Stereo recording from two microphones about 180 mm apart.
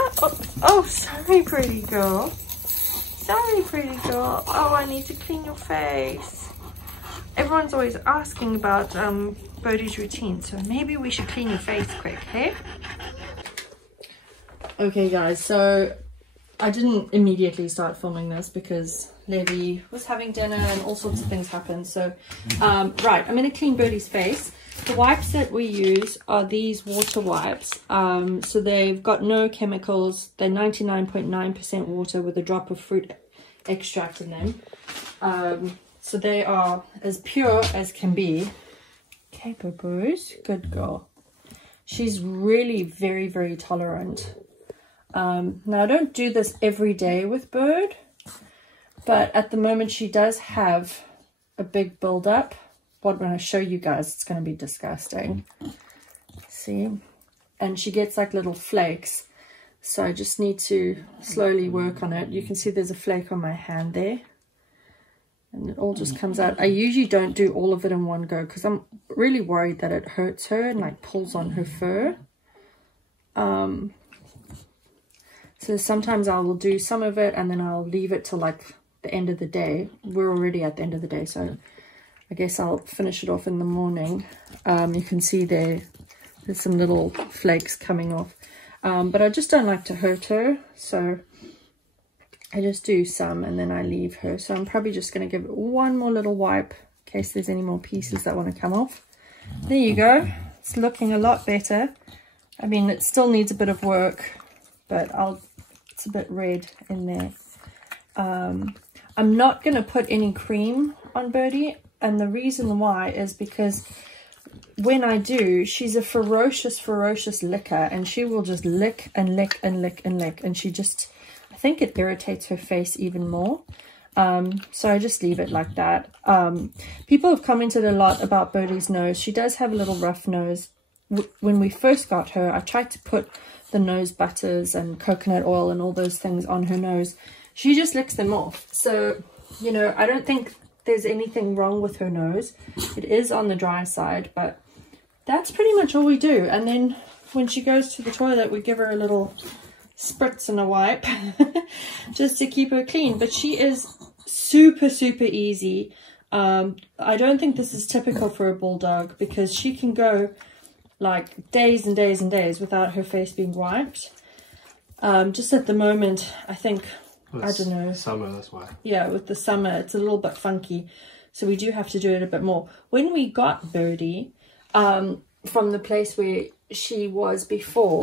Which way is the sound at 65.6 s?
50° right (ahead or behind).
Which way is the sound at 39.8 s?
35° right (ahead or behind).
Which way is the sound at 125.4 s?
35° right (ahead or behind).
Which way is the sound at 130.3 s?
50° right (ahead or behind).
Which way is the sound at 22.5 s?
35° right (ahead or behind).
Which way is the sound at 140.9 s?
45° right (ahead or behind).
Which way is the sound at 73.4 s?
60° right (ahead or behind).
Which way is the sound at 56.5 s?
55° right (ahead or behind).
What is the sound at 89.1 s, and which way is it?
Speech, 60° right (ahead or behind).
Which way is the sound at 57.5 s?
45° right (ahead or behind).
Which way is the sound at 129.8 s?
30° right (ahead or behind).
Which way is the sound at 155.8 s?
40° right (ahead or behind).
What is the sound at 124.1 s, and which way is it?
Speech, 55° right (ahead or behind).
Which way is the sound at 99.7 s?
55° right (ahead or behind).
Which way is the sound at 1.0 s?
10° right (ahead or behind).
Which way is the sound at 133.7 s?
50° right (ahead or behind).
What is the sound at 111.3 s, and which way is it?
Speech, 45° right (ahead or behind).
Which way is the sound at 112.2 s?
50° right (ahead or behind).